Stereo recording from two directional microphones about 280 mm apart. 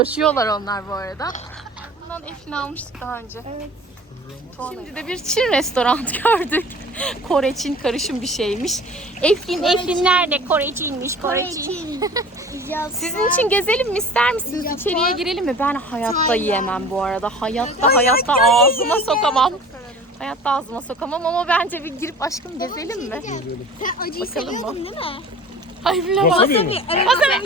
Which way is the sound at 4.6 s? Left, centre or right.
Centre.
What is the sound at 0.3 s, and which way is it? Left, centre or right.
Speech, centre.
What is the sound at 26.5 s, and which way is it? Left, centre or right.
Speech, left.